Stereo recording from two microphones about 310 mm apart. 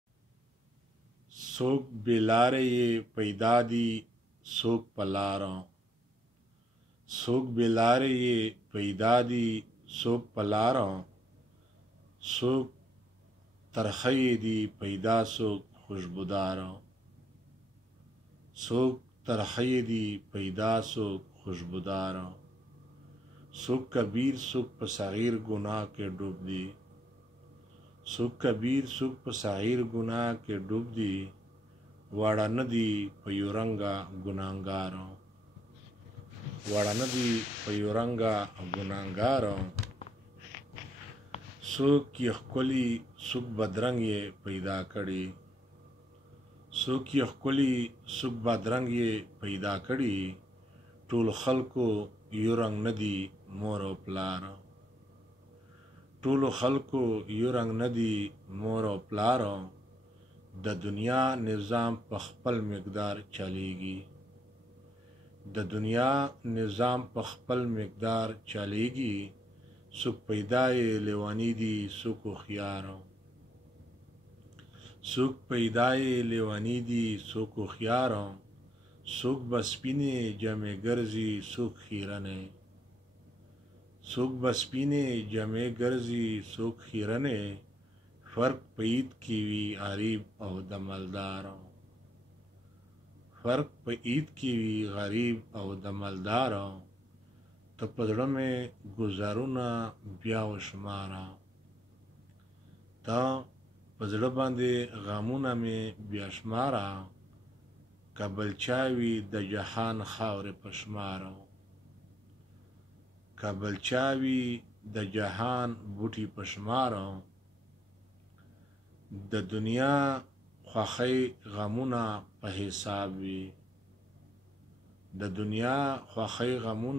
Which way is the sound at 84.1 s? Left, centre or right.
Centre.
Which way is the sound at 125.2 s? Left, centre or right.
Centre.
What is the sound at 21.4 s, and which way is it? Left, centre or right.
Speech, centre.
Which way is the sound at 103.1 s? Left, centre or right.
Centre.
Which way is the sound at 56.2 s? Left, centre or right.
Centre.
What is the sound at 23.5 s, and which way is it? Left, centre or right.
Speech, right.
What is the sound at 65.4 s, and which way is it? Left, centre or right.
Speech, centre.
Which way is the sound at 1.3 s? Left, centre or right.
Centre.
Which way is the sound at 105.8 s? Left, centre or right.
Centre.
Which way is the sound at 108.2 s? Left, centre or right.
Centre.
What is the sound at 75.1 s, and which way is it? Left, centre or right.
Speech, centre.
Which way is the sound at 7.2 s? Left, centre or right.
Centre.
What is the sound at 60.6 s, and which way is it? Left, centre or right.
Speech, centre.